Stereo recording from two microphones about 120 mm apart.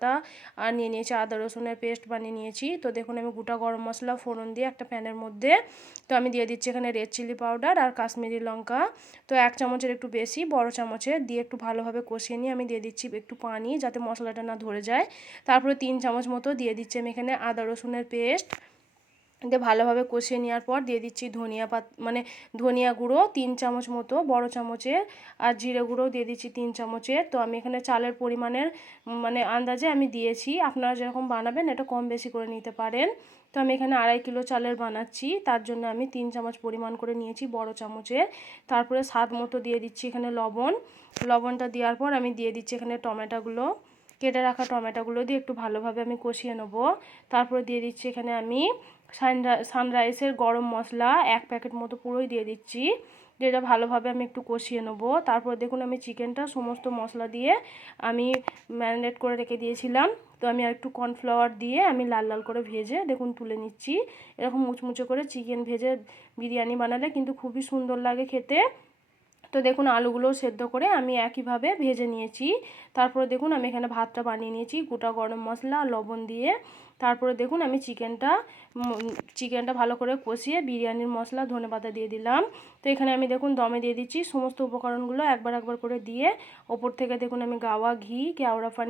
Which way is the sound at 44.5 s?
10° left (ahead or behind).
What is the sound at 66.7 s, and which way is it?
Speech, 20° left (ahead or behind).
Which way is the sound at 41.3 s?
5° left (ahead or behind).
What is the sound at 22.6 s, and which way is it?
A woman's voice, 10° left (ahead or behind).